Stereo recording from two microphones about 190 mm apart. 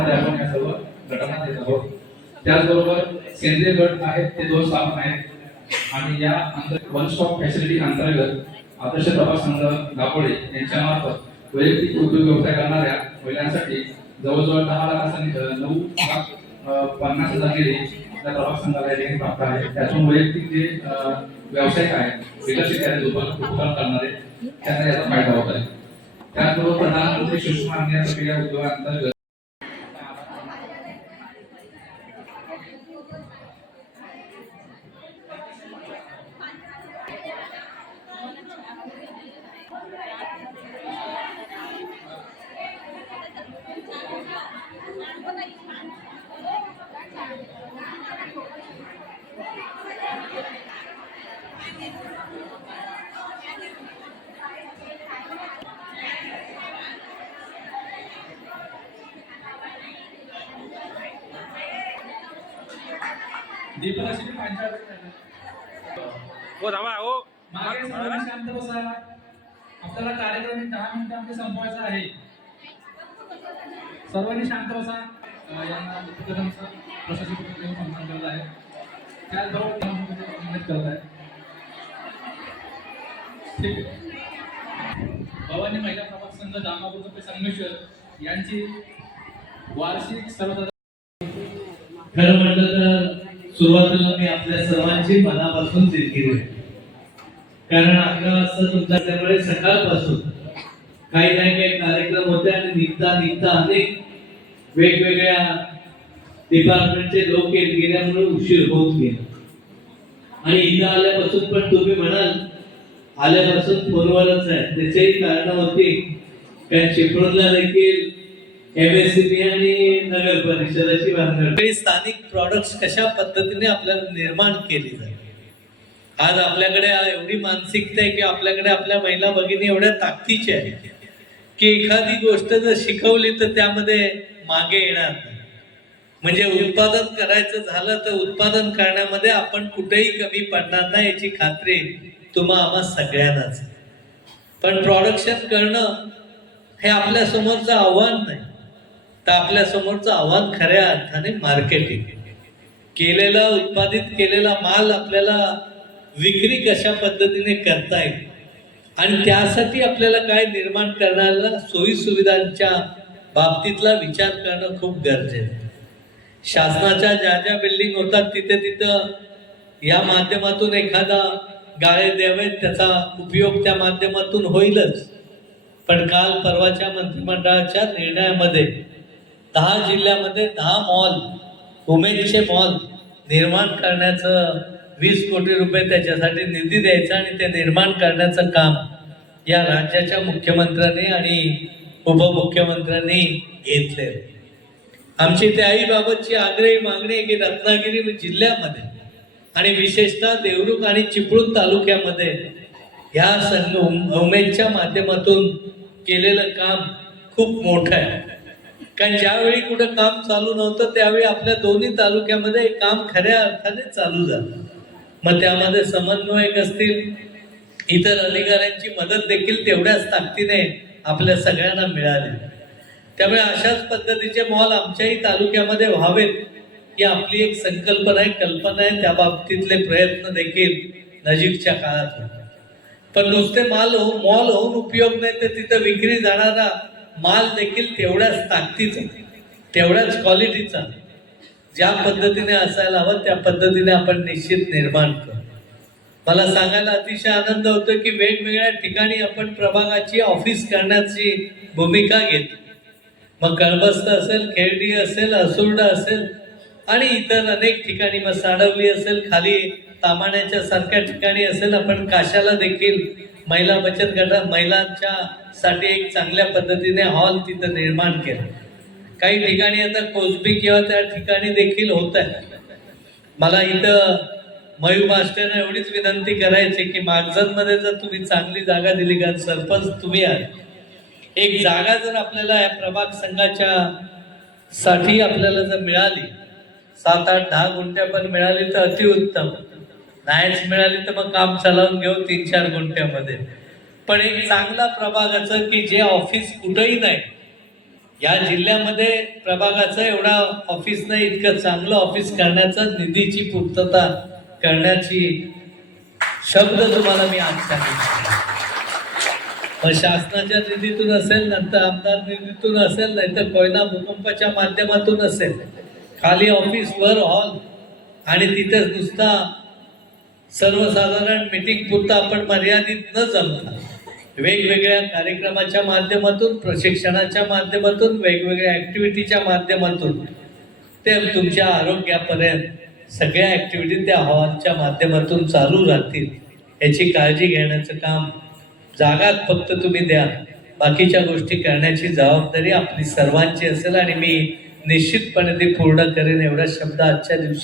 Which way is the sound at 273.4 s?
60° right (ahead or behind).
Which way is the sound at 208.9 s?
55° right (ahead or behind).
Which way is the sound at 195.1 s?
65° right (ahead or behind).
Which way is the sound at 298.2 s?
35° right (ahead or behind).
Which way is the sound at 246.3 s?
60° right (ahead or behind).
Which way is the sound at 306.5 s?
15° right (ahead or behind).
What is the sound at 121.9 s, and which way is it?
A man's voice, 50° right (ahead or behind).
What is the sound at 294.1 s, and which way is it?
A man's voice, 15° right (ahead or behind).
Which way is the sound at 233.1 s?
55° right (ahead or behind).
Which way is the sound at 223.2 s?
55° right (ahead or behind).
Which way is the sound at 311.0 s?
65° right (ahead or behind).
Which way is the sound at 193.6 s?
45° right (ahead or behind).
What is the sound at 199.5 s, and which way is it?
A man's voice, 55° right (ahead or behind).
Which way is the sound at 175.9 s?
40° right (ahead or behind).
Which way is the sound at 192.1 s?
30° right (ahead or behind).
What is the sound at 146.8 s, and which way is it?
A man's voice, 60° right (ahead or behind).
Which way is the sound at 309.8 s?
45° right (ahead or behind).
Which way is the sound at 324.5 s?
45° right (ahead or behind).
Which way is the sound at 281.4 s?
40° right (ahead or behind).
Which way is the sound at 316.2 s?
50° right (ahead or behind).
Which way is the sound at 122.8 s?
65° right (ahead or behind).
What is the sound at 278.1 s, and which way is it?
A man's voice, 55° right (ahead or behind).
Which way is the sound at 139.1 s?
55° right (ahead or behind).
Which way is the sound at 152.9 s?
55° right (ahead or behind).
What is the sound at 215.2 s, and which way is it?
Speech, 55° right (ahead or behind).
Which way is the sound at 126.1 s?
65° right (ahead or behind).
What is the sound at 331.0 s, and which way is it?
A man's voice, 45° right (ahead or behind).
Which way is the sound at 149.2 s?
60° right (ahead or behind).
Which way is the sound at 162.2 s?
60° right (ahead or behind).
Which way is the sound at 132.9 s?
70° right (ahead or behind).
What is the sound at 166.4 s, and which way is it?
A man's voice, 60° right (ahead or behind).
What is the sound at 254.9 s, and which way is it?
A man's voice, 55° right (ahead or behind).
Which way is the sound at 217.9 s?
55° right (ahead or behind).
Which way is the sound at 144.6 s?
60° right (ahead or behind).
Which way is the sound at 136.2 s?
55° right (ahead or behind).